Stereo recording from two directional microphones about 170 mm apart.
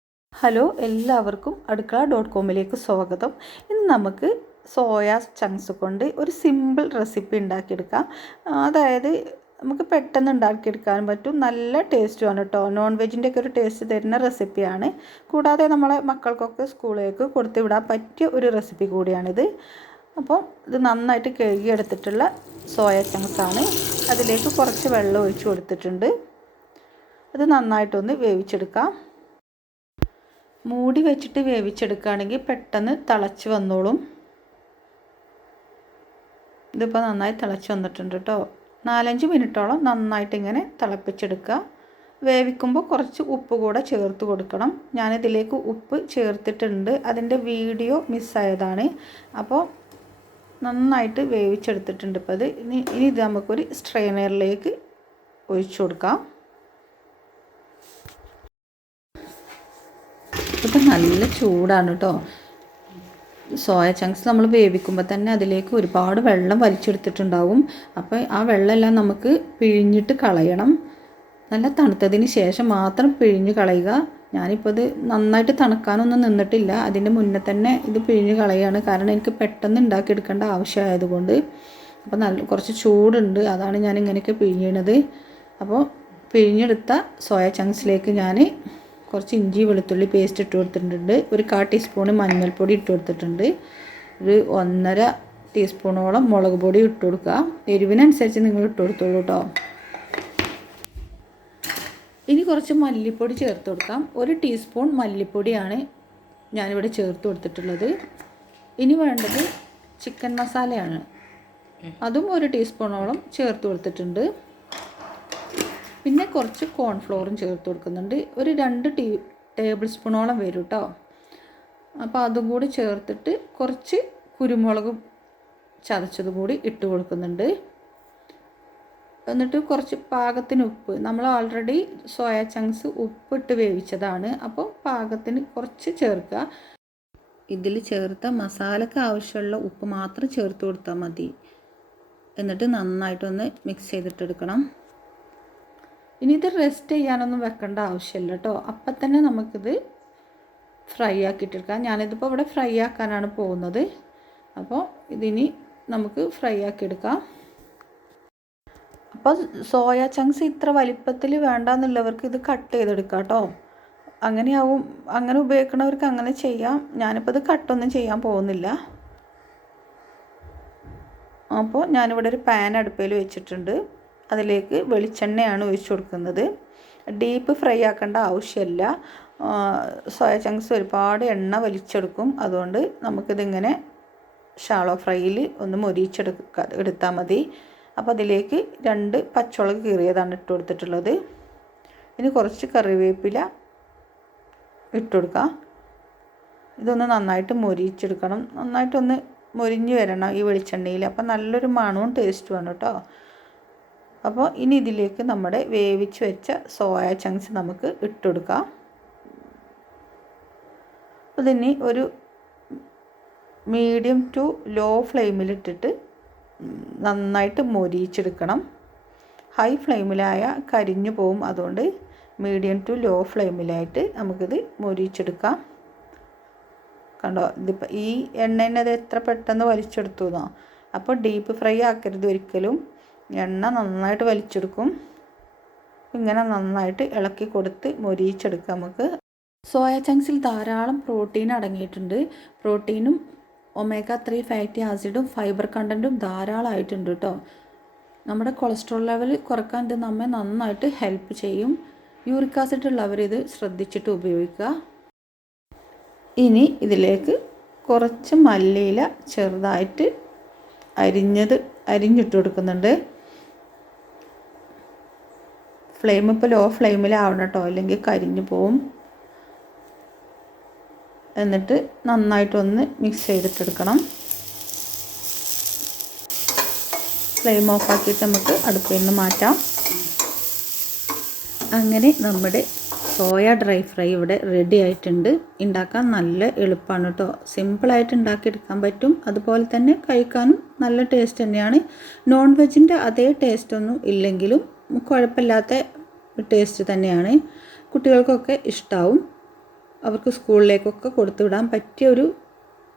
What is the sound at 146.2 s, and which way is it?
Speech, 5° right (ahead or behind).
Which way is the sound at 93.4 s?
5° right (ahead or behind).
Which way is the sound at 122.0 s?
5° right (ahead or behind).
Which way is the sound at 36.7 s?
Centre (ahead or behind).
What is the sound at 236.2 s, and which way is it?
A woman's voice, 5° right (ahead or behind).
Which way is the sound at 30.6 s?
Centre (ahead or behind).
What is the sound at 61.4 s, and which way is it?
A woman's voice, centre (ahead or behind).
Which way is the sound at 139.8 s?
5° right (ahead or behind).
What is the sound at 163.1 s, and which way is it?
A woman's voice, centre (ahead or behind).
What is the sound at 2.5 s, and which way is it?
A woman's voice, 5° left (ahead or behind).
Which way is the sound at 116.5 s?
Centre (ahead or behind).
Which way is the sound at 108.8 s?
Centre (ahead or behind).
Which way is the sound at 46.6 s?
5° right (ahead or behind).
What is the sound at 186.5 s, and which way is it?
A woman's voice, 5° right (ahead or behind).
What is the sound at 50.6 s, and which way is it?
A woman's voice, centre (ahead or behind).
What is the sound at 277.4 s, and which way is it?
A woman's voice, centre (ahead or behind).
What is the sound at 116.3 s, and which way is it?
A woman's voice, centre (ahead or behind).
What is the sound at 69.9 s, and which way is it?
A woman's voice, 5° right (ahead or behind).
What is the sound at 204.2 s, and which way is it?
A woman's voice, centre (ahead or behind).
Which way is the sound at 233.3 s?
Centre (ahead or behind).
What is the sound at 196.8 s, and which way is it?
A woman's voice, centre (ahead or behind).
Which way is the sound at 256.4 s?
Centre (ahead or behind).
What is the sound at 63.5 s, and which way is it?
A woman's voice, 5° right (ahead or behind).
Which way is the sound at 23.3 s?
15° right (ahead or behind).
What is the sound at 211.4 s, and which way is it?
A woman's voice, centre (ahead or behind).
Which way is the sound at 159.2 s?
Centre (ahead or behind).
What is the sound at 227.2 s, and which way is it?
A woman's voice, centre (ahead or behind).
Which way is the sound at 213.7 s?
Centre (ahead or behind).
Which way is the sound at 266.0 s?
Centre (ahead or behind).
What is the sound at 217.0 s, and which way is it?
A woman's voice, centre (ahead or behind).